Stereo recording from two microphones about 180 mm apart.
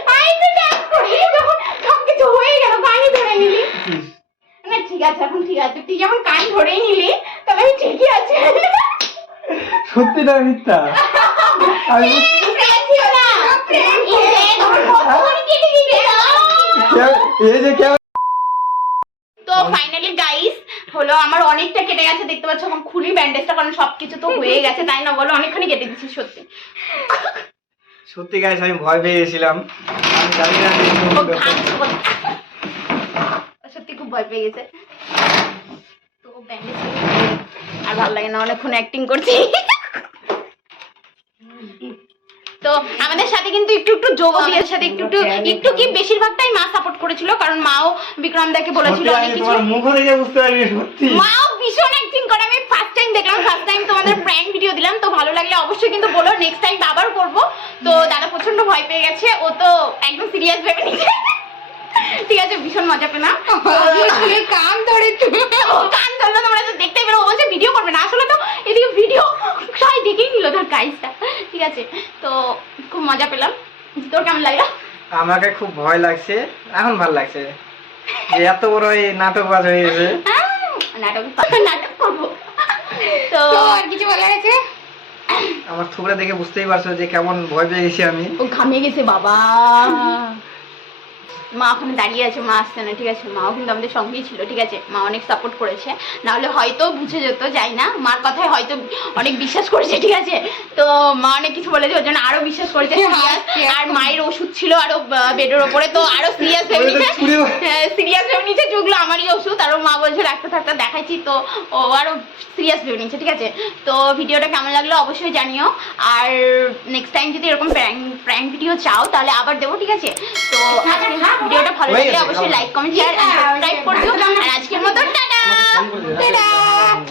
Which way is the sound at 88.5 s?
25° left (ahead or behind).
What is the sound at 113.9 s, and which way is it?
A woman's voice, 5° left (ahead or behind).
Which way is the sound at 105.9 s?
Centre (ahead or behind).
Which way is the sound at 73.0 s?
10° left (ahead or behind).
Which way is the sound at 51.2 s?
10° left (ahead or behind).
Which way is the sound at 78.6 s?
10° right (ahead or behind).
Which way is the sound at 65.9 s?
10° left (ahead or behind).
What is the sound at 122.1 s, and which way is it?
A woman's voice, 10° left (ahead or behind).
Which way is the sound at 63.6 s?
25° left (ahead or behind).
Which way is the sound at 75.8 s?
5° right (ahead or behind).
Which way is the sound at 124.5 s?
5° left (ahead or behind).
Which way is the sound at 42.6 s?
5° left (ahead or behind).